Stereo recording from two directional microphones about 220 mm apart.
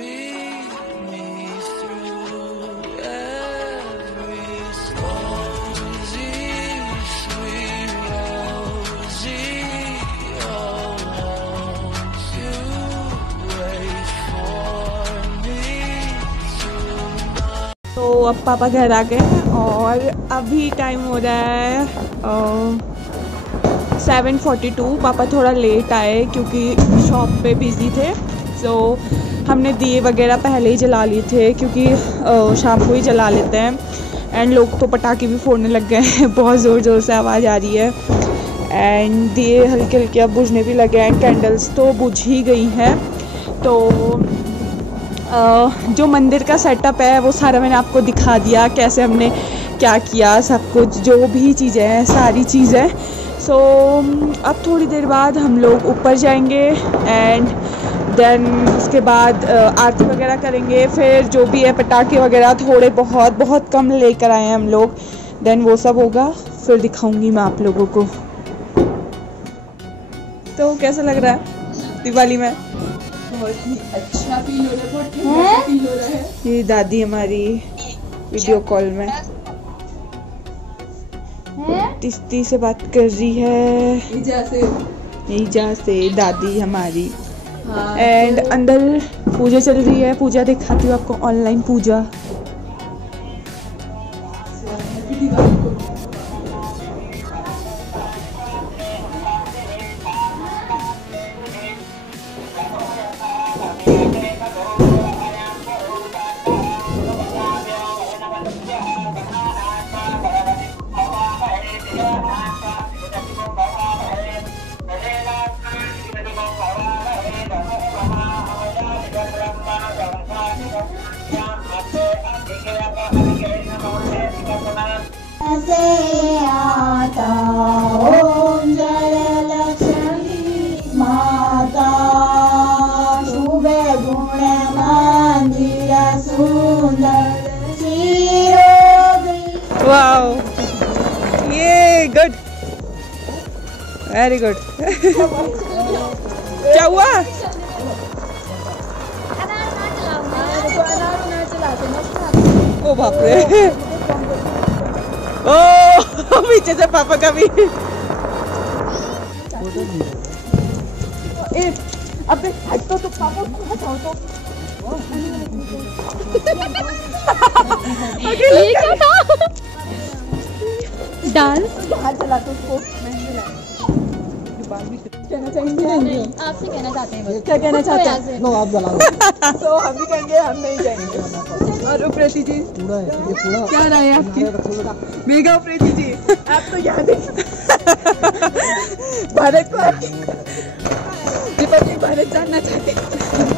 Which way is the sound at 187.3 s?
10° right (ahead or behind).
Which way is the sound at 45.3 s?
5° right (ahead or behind).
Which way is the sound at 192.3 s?
50° right (ahead or behind).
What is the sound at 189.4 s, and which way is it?
Speech, 10° right (ahead or behind).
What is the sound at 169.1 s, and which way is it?
Music, centre (ahead or behind).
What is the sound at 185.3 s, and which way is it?
Speech, 50° right (ahead or behind).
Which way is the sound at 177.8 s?
5° left (ahead or behind).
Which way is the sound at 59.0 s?
10° right (ahead or behind).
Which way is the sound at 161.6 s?
50° left (ahead or behind).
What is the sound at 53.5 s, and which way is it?
Speech, centre (ahead or behind).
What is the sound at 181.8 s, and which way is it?
Speech, 50° right (ahead or behind).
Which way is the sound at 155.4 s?
5° right (ahead or behind).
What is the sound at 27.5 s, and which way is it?
Speech, centre (ahead or behind).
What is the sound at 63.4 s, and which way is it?
Speech, 15° right (ahead or behind).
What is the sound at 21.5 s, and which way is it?
Music, centre (ahead or behind).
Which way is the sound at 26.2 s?
30° right (ahead or behind).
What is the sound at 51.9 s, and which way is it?
Speech, 30° right (ahead or behind).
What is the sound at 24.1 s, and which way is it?
Speech, 5° right (ahead or behind).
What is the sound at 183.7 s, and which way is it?
Speech, 45° right (ahead or behind).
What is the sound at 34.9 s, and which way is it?
Speech, centre (ahead or behind).